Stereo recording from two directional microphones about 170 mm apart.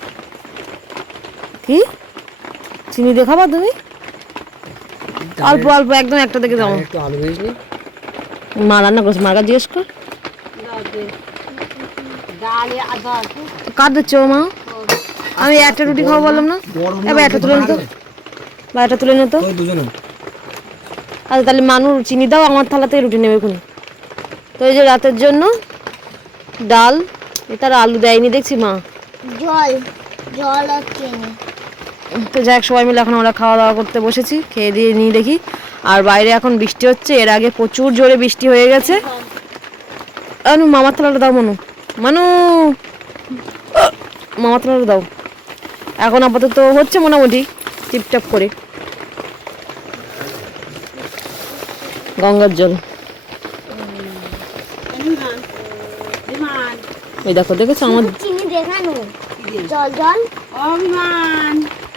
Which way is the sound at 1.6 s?
20° right (ahead or behind).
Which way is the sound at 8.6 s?
35° left (ahead or behind).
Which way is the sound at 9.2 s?
45° left (ahead or behind).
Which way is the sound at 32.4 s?
5° left (ahead or behind).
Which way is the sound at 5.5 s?
15° right (ahead or behind).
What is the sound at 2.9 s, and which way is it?
Speech, 20° right (ahead or behind).